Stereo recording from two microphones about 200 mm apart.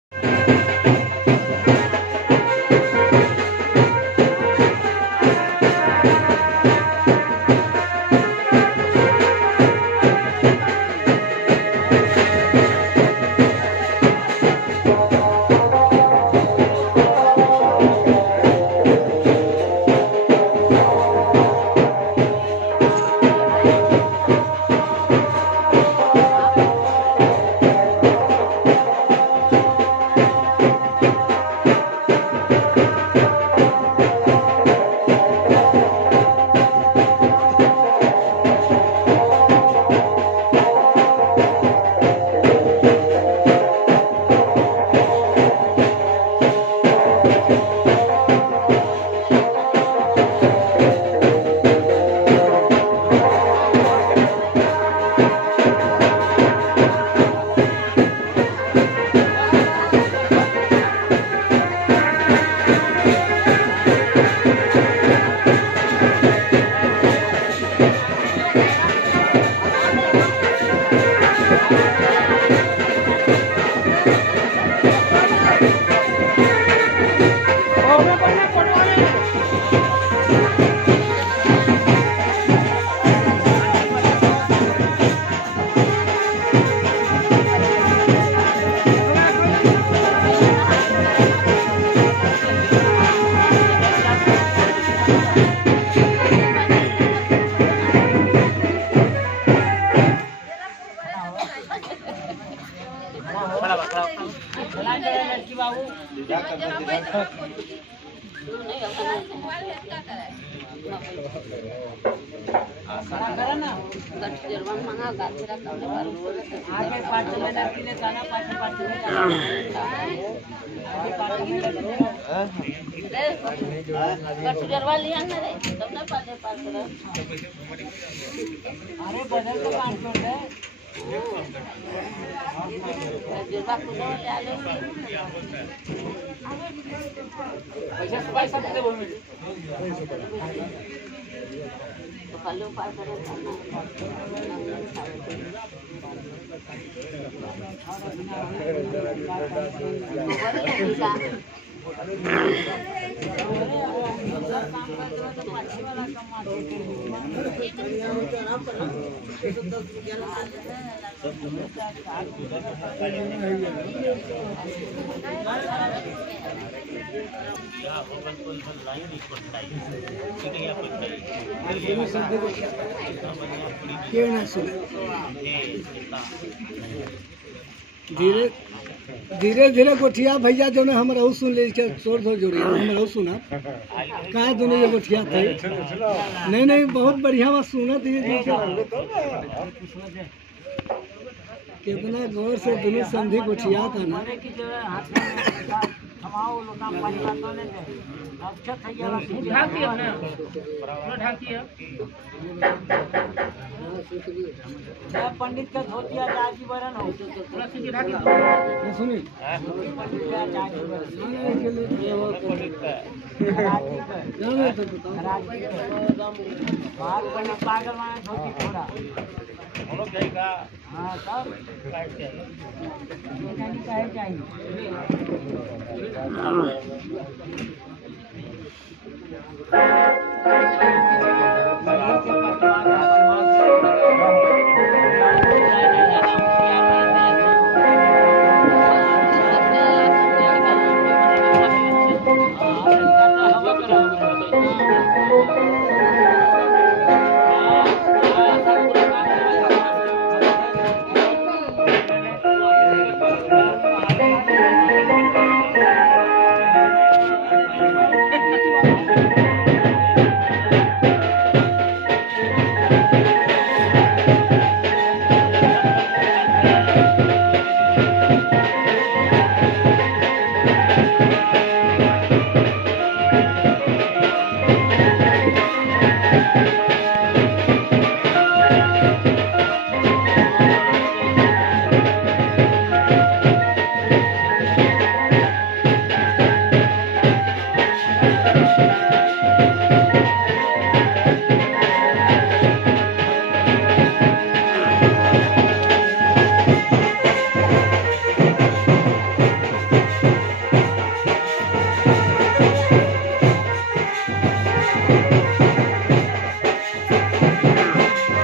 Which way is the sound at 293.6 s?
45° right (ahead or behind).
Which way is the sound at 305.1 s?
40° right (ahead or behind).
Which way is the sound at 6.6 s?
50° right (ahead or behind).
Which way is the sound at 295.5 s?
40° right (ahead or behind).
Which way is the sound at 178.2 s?
45° right (ahead or behind).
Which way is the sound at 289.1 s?
45° right (ahead or behind).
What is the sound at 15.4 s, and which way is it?
Music, 50° right (ahead or behind).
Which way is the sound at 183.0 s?
50° right (ahead or behind).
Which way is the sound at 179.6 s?
45° right (ahead or behind).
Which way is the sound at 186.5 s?
55° right (ahead or behind).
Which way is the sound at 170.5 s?
60° left (ahead or behind).